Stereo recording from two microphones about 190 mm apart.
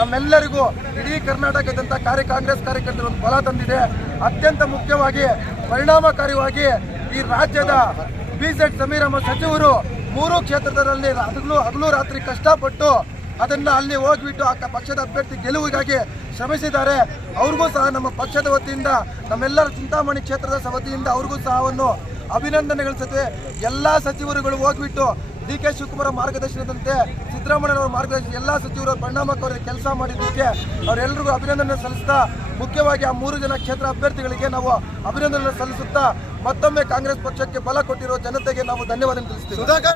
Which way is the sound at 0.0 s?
Centre (ahead or behind).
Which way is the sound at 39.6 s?
20° left (ahead or behind).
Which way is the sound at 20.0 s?
Centre (ahead or behind).